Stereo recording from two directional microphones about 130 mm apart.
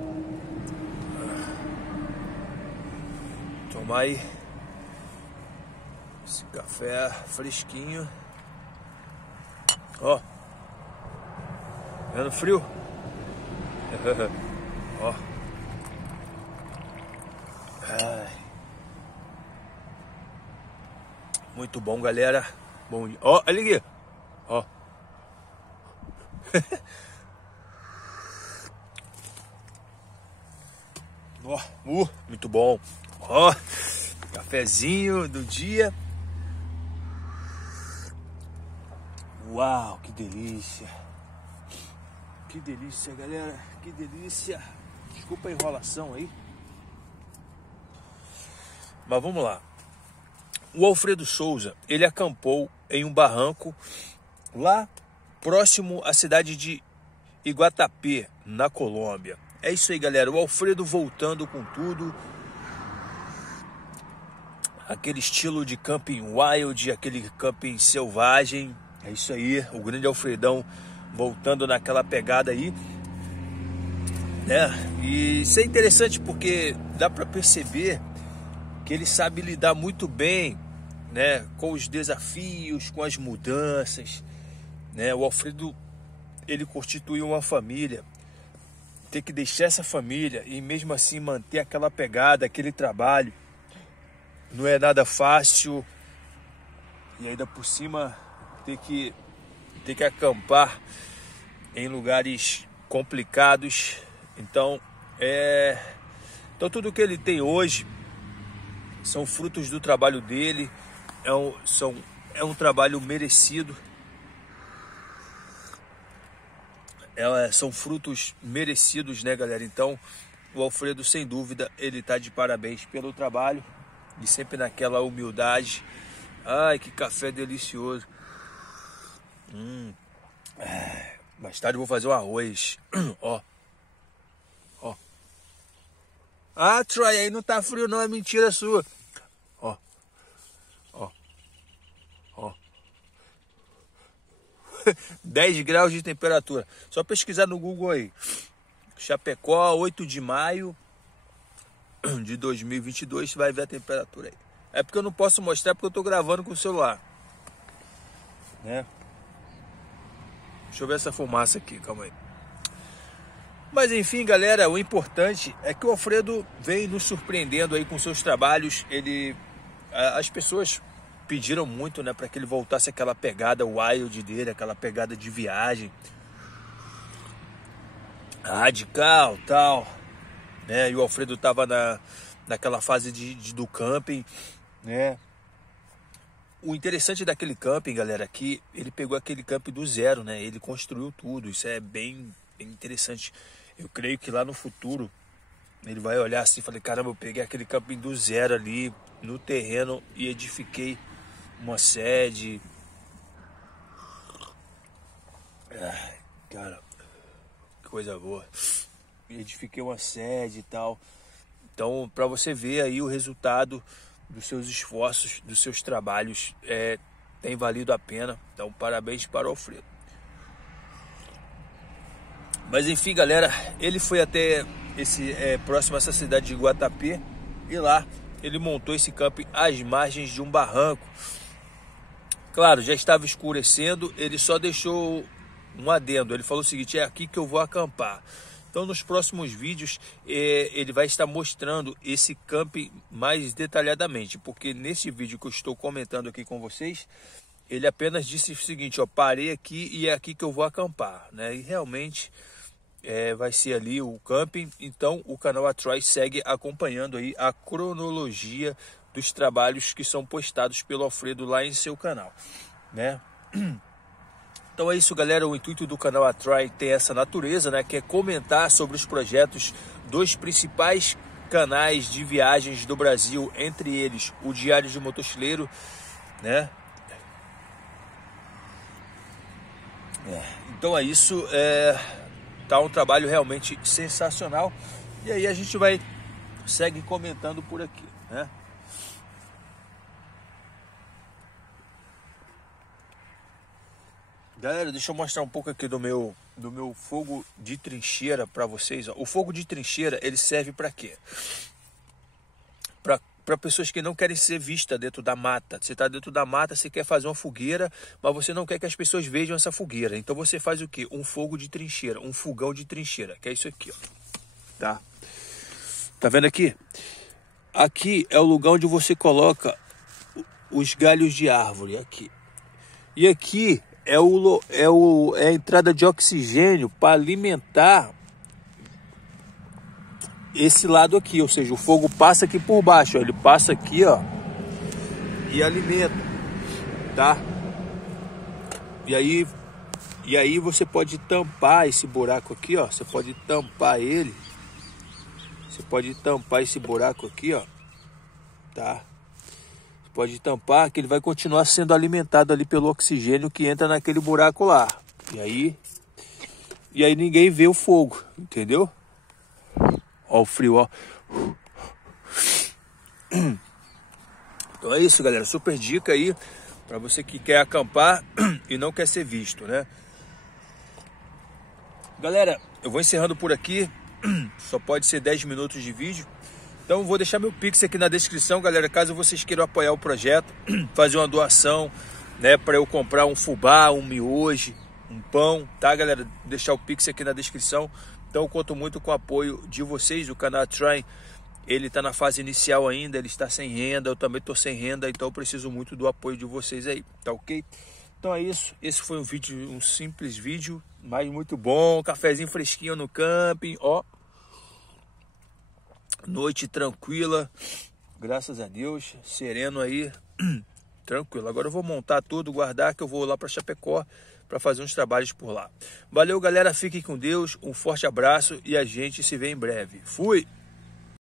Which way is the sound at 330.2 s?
35° left (ahead or behind).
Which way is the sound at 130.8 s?
15° left (ahead or behind).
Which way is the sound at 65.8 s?
15° left (ahead or behind).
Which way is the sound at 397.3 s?
10° right (ahead or behind).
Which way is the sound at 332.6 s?
30° left (ahead or behind).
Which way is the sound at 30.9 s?
5° right (ahead or behind).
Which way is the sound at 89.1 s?
5° left (ahead or behind).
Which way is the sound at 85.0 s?
10° left (ahead or behind).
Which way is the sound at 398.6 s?
5° right (ahead or behind).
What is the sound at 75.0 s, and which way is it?
A man's voice, 15° left (ahead or behind).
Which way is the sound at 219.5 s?
Centre (ahead or behind).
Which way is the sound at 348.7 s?
50° left (ahead or behind).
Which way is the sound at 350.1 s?
45° left (ahead or behind).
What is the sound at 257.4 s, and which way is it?
A man's voice, 5° left (ahead or behind).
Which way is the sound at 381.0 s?
5° left (ahead or behind).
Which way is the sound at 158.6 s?
10° right (ahead or behind).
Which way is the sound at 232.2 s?
15° left (ahead or behind).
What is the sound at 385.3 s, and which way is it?
Speech, centre (ahead or behind).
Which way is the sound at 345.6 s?
40° left (ahead or behind).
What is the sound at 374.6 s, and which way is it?
Speech, centre (ahead or behind).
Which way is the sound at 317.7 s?
55° left (ahead or behind).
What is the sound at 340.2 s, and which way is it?
Speech, 55° left (ahead or behind).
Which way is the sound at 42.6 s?
15° right (ahead or behind).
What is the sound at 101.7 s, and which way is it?
Speech, centre (ahead or behind).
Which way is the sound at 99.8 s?
Centre (ahead or behind).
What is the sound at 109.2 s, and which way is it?
A man's voice, centre (ahead or behind).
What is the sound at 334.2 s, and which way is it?
Vehicle, 50° left (ahead or behind).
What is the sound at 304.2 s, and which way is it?
Speech, 5° left (ahead or behind).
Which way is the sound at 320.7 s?
65° left (ahead or behind).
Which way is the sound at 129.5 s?
Centre (ahead or behind).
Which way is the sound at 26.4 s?
10° left (ahead or behind).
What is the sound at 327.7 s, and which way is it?
Speech, 40° left (ahead or behind).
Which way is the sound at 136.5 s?
15° left (ahead or behind).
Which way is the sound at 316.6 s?
90° left.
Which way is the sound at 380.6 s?
10° right (ahead or behind).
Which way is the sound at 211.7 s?
5° left (ahead or behind).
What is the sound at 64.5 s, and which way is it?
Speech, 10° left (ahead or behind).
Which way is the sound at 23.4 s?
10° left (ahead or behind).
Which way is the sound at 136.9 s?
Centre (ahead or behind).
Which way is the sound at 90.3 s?
15° left (ahead or behind).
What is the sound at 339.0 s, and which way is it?
Speech, 40° left (ahead or behind).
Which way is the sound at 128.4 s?
10° right (ahead or behind).